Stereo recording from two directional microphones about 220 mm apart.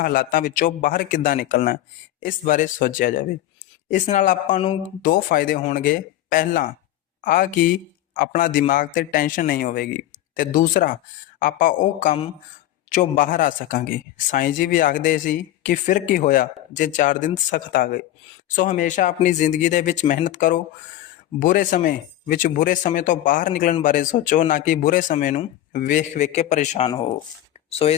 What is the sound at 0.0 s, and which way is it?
A man's voice, 40° left (ahead or behind).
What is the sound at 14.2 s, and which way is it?
Speech, 40° left (ahead or behind).